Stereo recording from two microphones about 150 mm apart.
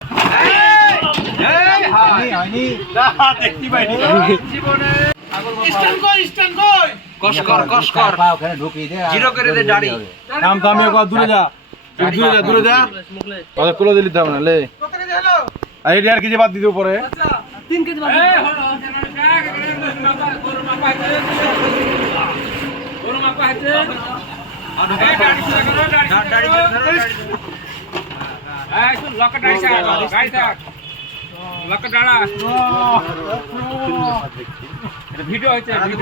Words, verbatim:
দূরে যা দূরে যা কুলো দিলি দাম না লে আর দেড় কেজি বাদ দিতে পরে তিন কেজি বাদ ভিডিও হয়েছে।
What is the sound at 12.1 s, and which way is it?
A man's voice, 90° left.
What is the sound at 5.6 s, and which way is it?
Speech, 60° left (ahead or behind).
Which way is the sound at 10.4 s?
30° left (ahead or behind).